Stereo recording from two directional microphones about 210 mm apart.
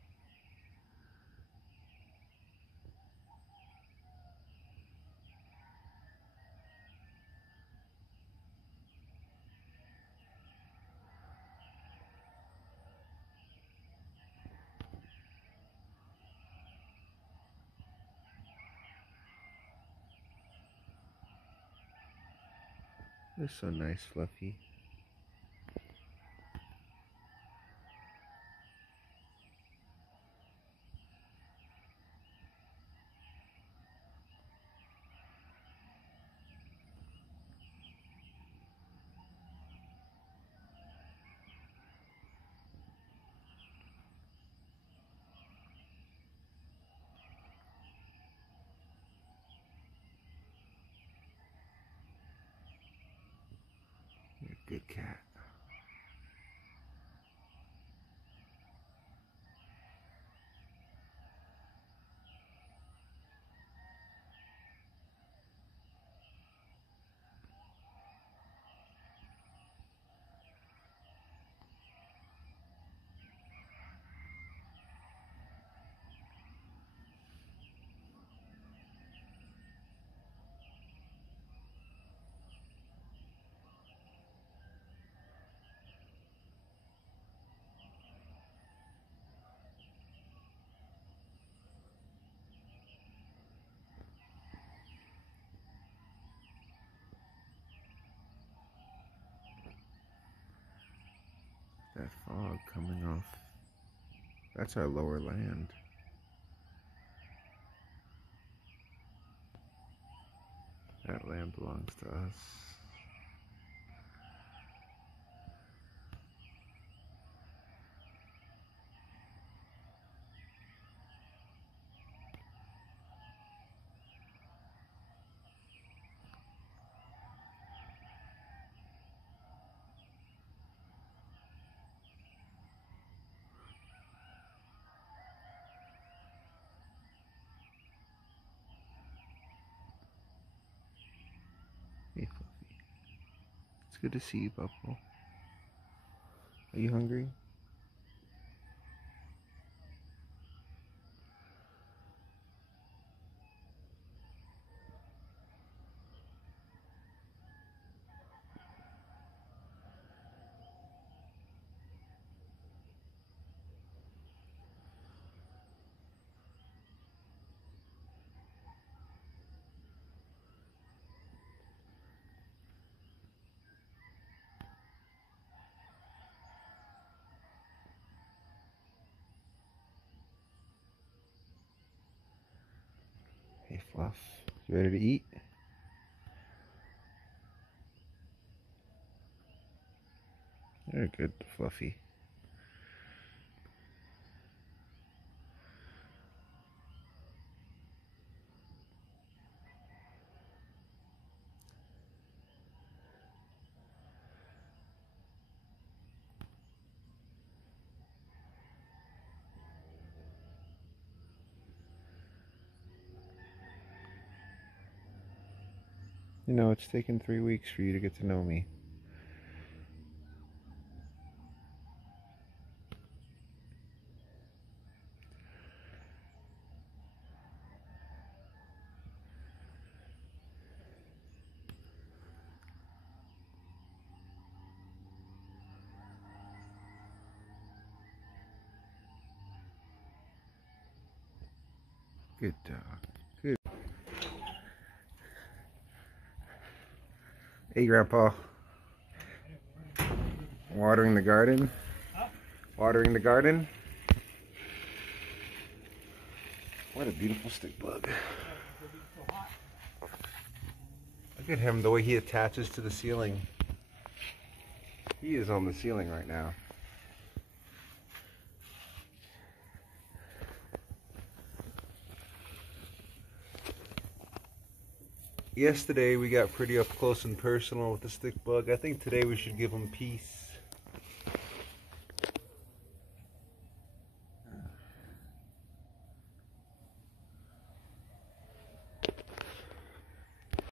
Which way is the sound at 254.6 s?
50° left (ahead or behind).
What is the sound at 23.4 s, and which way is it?
Speech, 5° left (ahead or behind).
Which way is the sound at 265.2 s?
5° left (ahead or behind).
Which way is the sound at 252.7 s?
5° right (ahead or behind).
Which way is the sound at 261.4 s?
5° right (ahead or behind).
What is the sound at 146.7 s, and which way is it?
Speech, 5° left (ahead or behind).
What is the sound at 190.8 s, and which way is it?
Speech, 10° left (ahead or behind).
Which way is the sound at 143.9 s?
Centre (ahead or behind).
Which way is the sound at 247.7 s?
5° left (ahead or behind).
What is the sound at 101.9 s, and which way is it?
Speech, centre (ahead or behind).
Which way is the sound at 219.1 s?
5° left (ahead or behind).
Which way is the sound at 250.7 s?
Centre (ahead or behind).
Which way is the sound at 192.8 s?
10° left (ahead or behind).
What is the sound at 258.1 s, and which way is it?
Speech, centre (ahead or behind).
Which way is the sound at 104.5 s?
Centre (ahead or behind).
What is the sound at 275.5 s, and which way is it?
Speech, centre (ahead or behind).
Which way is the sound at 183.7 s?
Centre (ahead or behind).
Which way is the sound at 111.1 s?
Centre (ahead or behind).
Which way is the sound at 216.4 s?
5° left (ahead or behind).